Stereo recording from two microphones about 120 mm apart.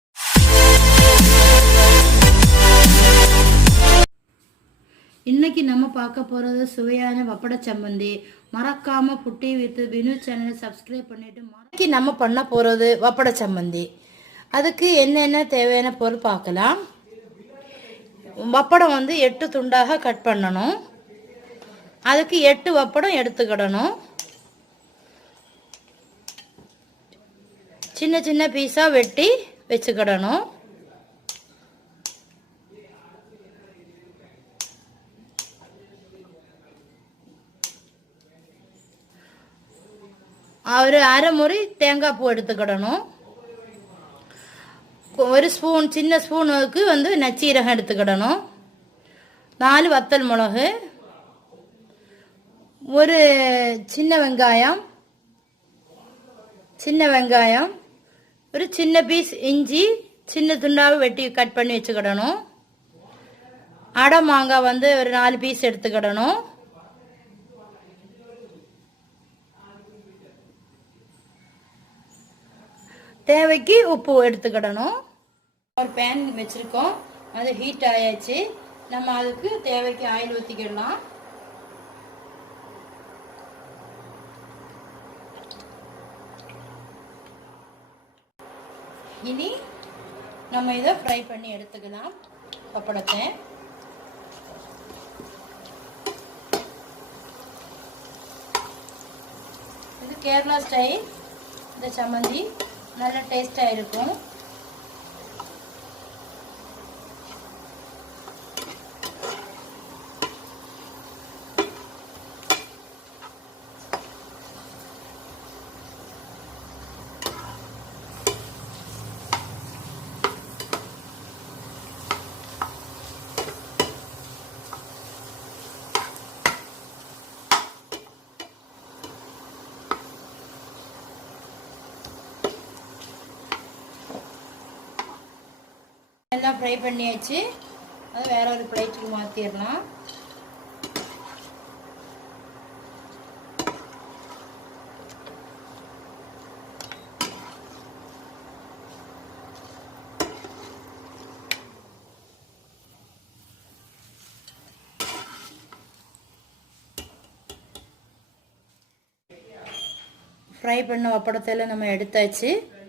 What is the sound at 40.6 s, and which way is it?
A woman's voice, 10° right (ahead or behind).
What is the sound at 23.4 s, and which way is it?
A woman's voice, centre (ahead or behind).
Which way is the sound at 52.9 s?
15° right (ahead or behind).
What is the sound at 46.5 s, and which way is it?
A woman's voice, 5° right (ahead or behind).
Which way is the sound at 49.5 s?
5° right (ahead or behind).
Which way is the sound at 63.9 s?
5° right (ahead or behind).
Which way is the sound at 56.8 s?
20° right (ahead or behind).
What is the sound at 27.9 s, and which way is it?
A woman's voice, 5° right (ahead or behind).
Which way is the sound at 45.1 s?
5° right (ahead or behind).